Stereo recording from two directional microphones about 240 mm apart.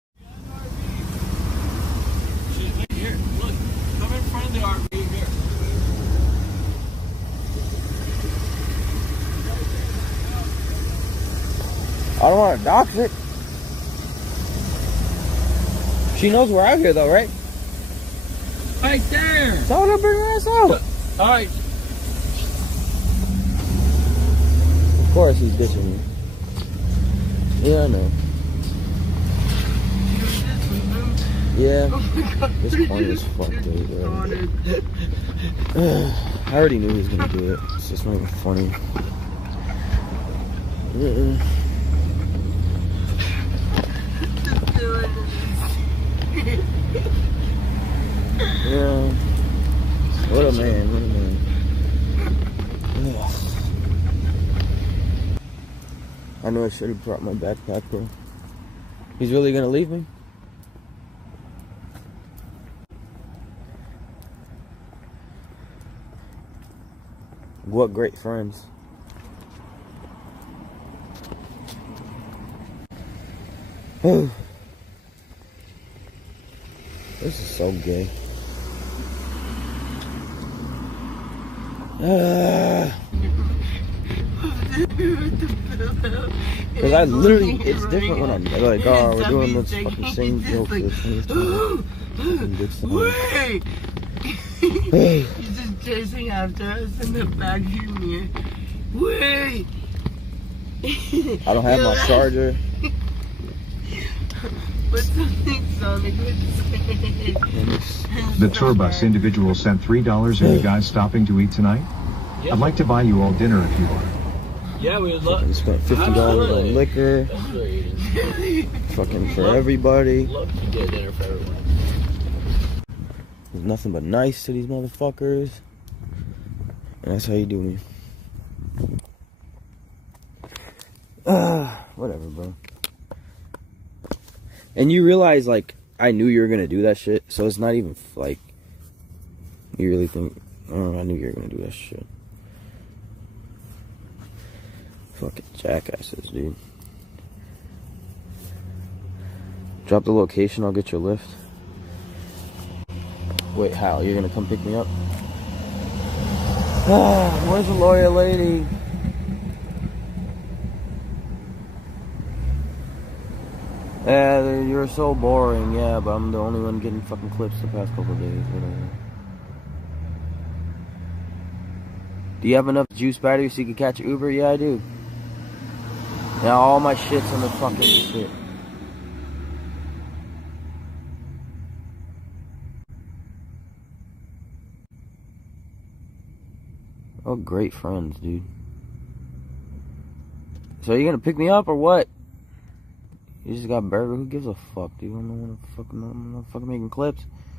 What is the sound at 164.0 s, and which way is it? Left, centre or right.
Speech, centre.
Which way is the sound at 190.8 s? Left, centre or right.
Centre.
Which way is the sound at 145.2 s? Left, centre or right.
Right.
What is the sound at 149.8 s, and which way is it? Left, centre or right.
Speech, centre.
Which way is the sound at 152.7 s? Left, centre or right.
Left.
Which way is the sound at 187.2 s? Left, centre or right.
Centre.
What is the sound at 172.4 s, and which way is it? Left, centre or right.
Speech, centre.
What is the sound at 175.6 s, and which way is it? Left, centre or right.
Vehicle, left.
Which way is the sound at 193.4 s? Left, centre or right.
Centre.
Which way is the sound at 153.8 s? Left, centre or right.
Left.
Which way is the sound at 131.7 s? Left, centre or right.
Centre.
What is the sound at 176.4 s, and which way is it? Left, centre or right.
Speech, centre.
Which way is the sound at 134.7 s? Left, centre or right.
Centre.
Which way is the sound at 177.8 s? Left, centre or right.
Right.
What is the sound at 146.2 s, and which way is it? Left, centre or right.
Speech, centre.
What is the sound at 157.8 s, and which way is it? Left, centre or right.
Speech, centre.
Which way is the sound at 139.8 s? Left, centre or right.
Right.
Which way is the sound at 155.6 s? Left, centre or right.
Left.